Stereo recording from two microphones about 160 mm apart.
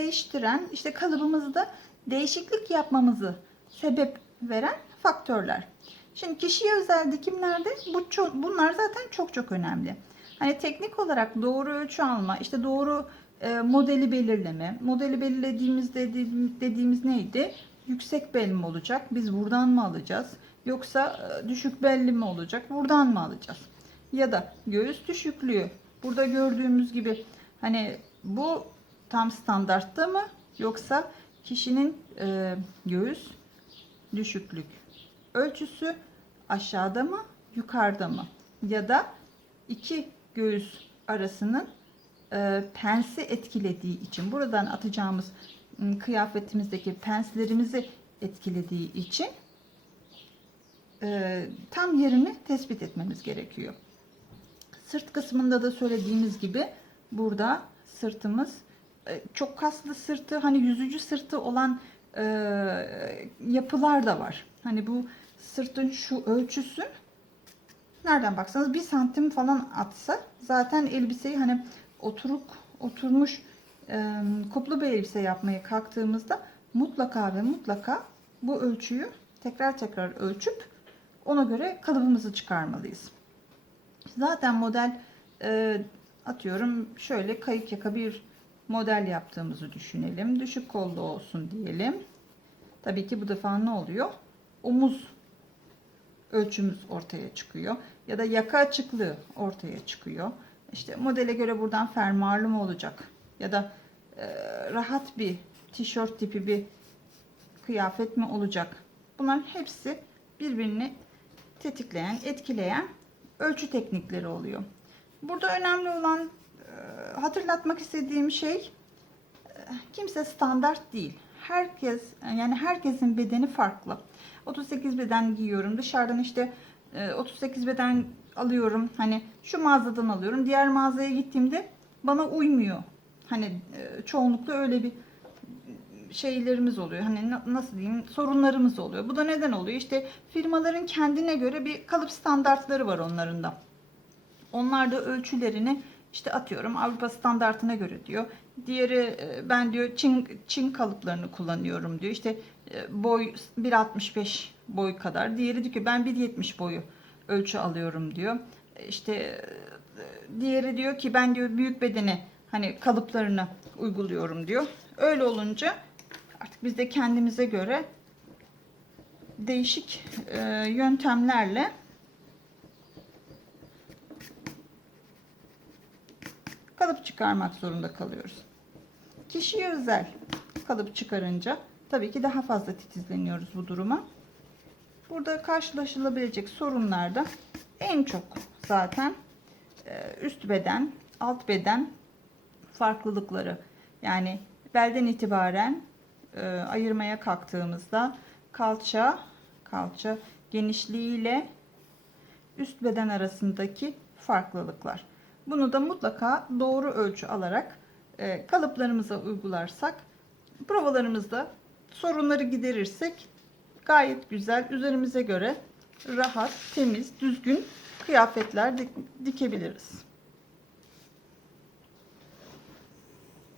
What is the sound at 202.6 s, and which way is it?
Speech, 15° right (ahead or behind).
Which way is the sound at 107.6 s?
15° right (ahead or behind).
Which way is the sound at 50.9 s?
15° right (ahead or behind).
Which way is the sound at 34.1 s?
15° right (ahead or behind).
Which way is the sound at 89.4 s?
20° right (ahead or behind).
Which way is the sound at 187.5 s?
10° right (ahead or behind).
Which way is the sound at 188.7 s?
15° right (ahead or behind).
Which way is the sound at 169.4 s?
10° right (ahead or behind).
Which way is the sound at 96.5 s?
20° right (ahead or behind).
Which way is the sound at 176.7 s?
15° right (ahead or behind).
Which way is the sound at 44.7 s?
20° right (ahead or behind).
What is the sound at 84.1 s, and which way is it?
Speech, 20° right (ahead or behind).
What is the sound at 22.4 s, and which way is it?
Speech, 20° right (ahead or behind).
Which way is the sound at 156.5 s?
10° right (ahead or behind).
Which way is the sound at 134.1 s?
15° right (ahead or behind).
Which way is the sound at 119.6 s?
20° right (ahead or behind).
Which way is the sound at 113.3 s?
10° right (ahead or behind).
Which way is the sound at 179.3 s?
15° right (ahead or behind).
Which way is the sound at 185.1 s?
15° right (ahead or behind).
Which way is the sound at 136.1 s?
5° right (ahead or behind).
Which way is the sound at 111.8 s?
Centre (ahead or behind).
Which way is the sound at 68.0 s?
20° right (ahead or behind).